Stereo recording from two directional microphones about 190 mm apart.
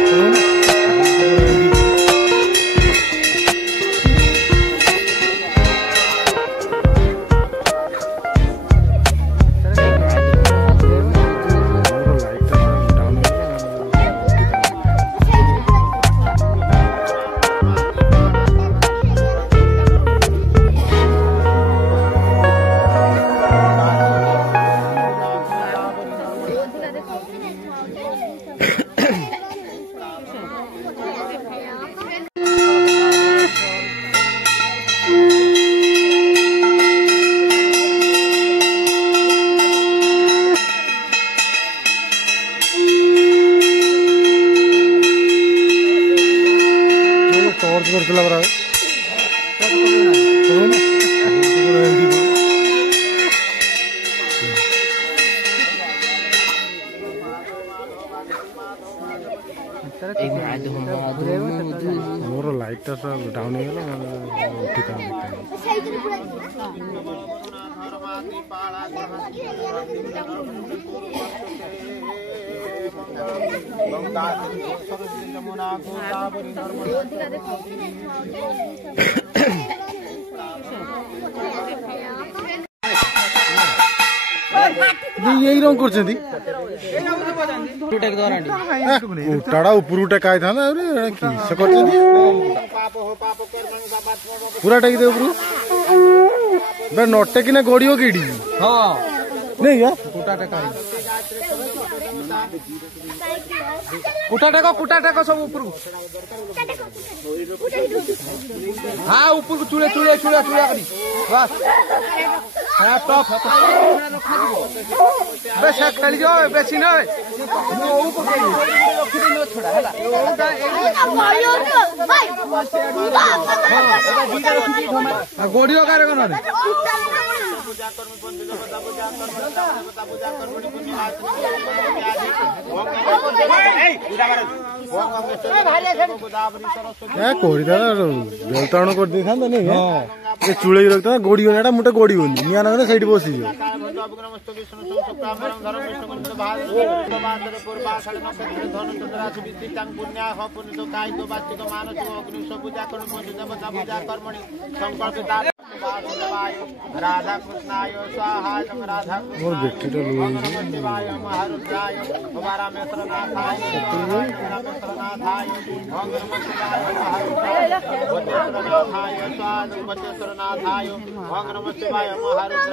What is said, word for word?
लग रहा है मोर लाइट डाउन हो गला ठीक यही रंग कर टाड़ा उपरू टेका था ना पूरा टेक दे उपरू नटे कि गड़ो कि नहीं कुटा टेका कुटा टेक कुटा टेक सब ऊपर हाँ ऊपर को चूड़े चूड़े चूड़ा चूड़ा करी बस हाँ टॉप बस खेल जाओ बेसी ना गोड़ियो कार बेलताण कर दे था नहीं चूड़े रखता गोड़ी होना मुटे गोड़ी होनी निया ना सही बसी राधा कृष्णाय स्वाहाय राधा कृष्णाय महारुद्राय रामेश्वरनाथाय रामेश्वरनाथाय ओम नमः शिवाय महारुद्राय भद्रेश्वरनाथाय स्वाहा भद्रेश्वरनाथाय ओम नमः शिवाय महारुद्राय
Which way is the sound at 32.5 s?
65° right (ahead or behind).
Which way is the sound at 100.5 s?
50° right (ahead or behind).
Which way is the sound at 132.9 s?
25° right (ahead or behind).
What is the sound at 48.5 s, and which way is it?
Music, 60° right (ahead or behind).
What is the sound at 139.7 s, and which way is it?
Speech, 35° right (ahead or behind).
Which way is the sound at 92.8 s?
55° right (ahead or behind).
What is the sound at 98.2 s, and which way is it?
Speech, 50° right (ahead or behind).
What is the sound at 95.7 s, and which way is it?
Wind instrument, 45° right (ahead or behind).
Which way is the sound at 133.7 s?
45° left (ahead or behind).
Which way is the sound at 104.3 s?
30° right (ahead or behind).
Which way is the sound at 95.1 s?
30° right (ahead or behind).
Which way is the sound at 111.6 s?
45° right (ahead or behind).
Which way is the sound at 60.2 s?
45° left (ahead or behind).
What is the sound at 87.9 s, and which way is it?
Speech, 60° left (ahead or behind).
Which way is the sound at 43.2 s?
60° right (ahead or behind).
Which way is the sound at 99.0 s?
40° right (ahead or behind).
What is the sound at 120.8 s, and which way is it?
Speech, 20° left (ahead or behind).